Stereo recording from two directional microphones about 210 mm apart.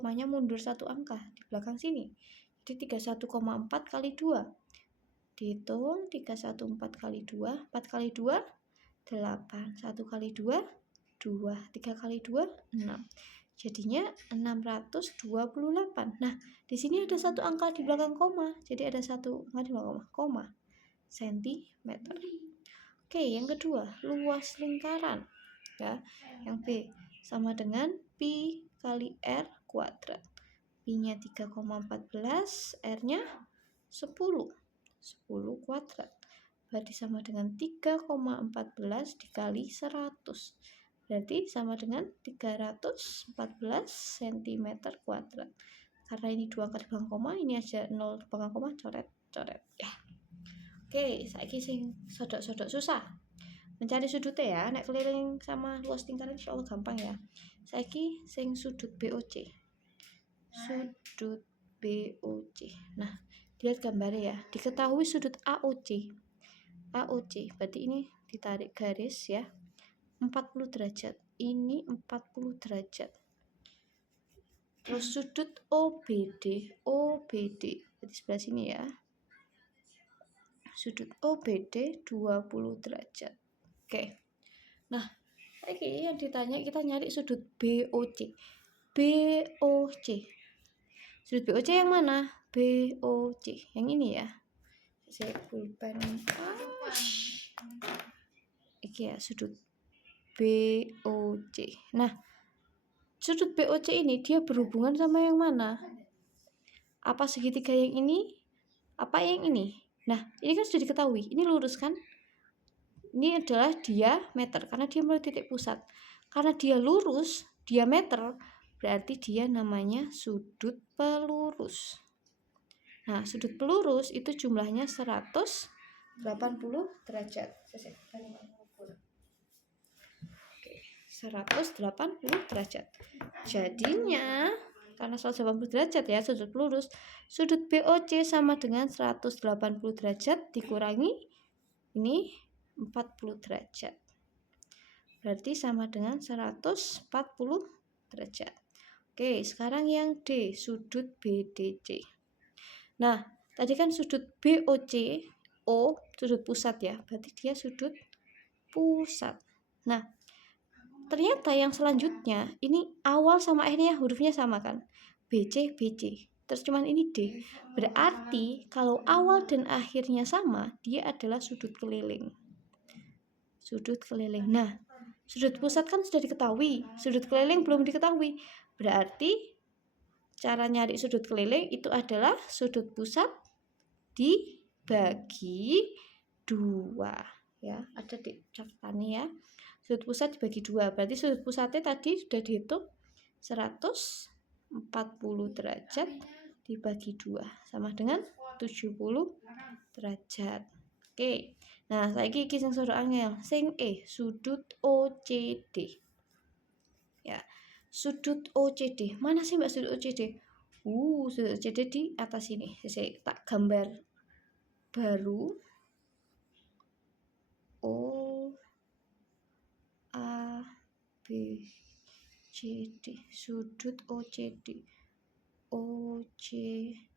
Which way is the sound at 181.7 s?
30° right (ahead or behind).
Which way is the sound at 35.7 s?
30° right (ahead or behind).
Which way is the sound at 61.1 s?
30° right (ahead or behind).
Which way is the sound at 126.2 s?
20° right (ahead or behind).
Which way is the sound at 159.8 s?
35° right (ahead or behind).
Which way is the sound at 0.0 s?
30° right (ahead or behind).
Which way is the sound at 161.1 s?
30° right (ahead or behind).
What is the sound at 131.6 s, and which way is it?
A woman's voice, 30° right (ahead or behind).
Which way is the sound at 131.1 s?
25° right (ahead or behind).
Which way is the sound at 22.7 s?
30° right (ahead or behind).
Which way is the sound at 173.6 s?
35° right (ahead or behind).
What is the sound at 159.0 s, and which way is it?
Speech, 35° right (ahead or behind).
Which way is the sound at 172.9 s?
30° right (ahead or behind).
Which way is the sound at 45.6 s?
30° right (ahead or behind).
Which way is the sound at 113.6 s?
30° right (ahead or behind).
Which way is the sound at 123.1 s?
30° right (ahead or behind).